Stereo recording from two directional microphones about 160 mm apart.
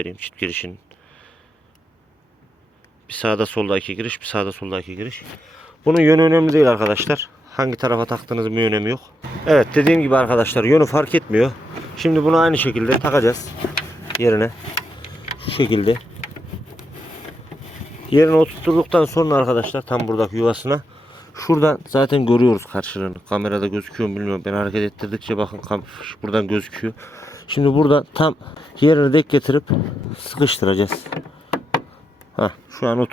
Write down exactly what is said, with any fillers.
vereyim çift girişin. Bir sağda solda iki giriş, bir sağda solda iki giriş. Bunun yönü önemli değil arkadaşlar. Hangi tarafa taktığınızın bir önemi yok. Evet, dediğim gibi arkadaşlar yönü fark etmiyor. Şimdi bunu aynı şekilde takacağız yerine. Şu şekilde. Yerine oturtturduktan sonra arkadaşlar tam buradaki yuvasına. Şuradan zaten görüyoruz karşılığını. Kamerada gözüküyor mu bilmiyorum. Ben hareket ettirdikçe bakın buradan gözüküyor. Şimdi burada tam yerine denk getirip sıkıştıracağız. Heh, şu an otur.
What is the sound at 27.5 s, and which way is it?
Speech, 30° left (ahead or behind).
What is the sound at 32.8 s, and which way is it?
Speech, 10° left (ahead or behind).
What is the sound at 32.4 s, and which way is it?
Speech, 30° left (ahead or behind).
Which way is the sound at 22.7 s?
10° left (ahead or behind).